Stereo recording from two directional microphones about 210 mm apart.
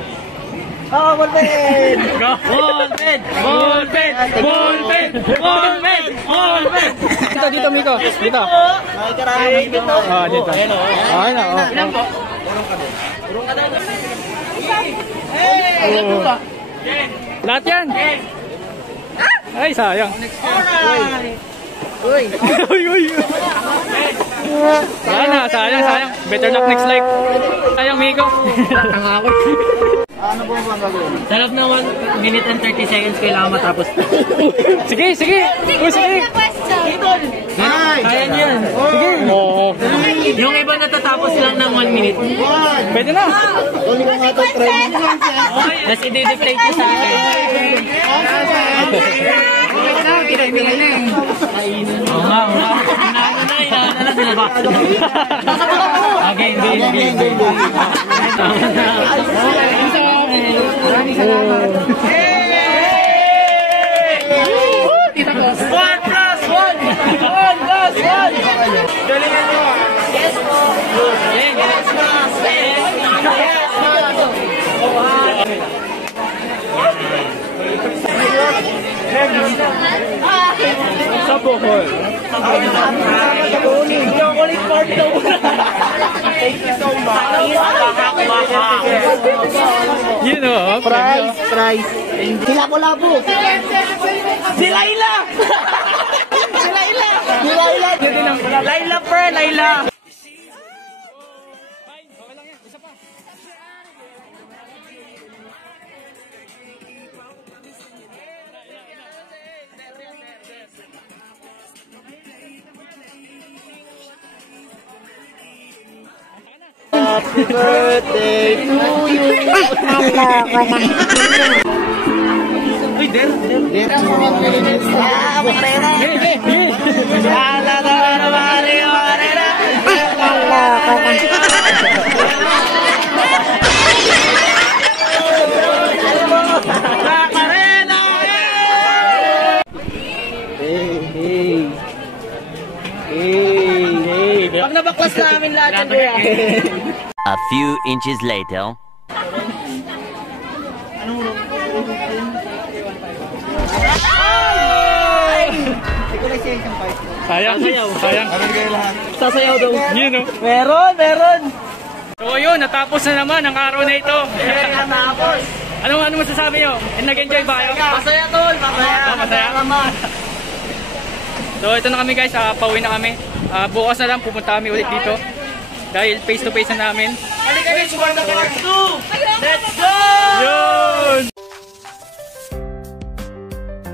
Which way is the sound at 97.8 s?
15° right (ahead or behind).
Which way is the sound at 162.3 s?
Centre (ahead or behind).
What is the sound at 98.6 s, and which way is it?
A man's voice, 10° right (ahead or behind).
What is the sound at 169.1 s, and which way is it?
Speech, 5° left (ahead or behind).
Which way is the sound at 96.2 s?
35° right (ahead or behind).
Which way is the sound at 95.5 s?
20° right (ahead or behind).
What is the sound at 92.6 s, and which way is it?
Speech, 20° right (ahead or behind).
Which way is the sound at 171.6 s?
5° left (ahead or behind).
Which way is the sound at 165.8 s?
10° left (ahead or behind).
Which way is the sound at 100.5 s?
15° left (ahead or behind).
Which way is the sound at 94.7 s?
10° right (ahead or behind).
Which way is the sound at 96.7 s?
20° right (ahead or behind).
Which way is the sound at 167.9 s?
20° right (ahead or behind).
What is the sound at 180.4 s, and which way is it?
Speech, 10° left (ahead or behind).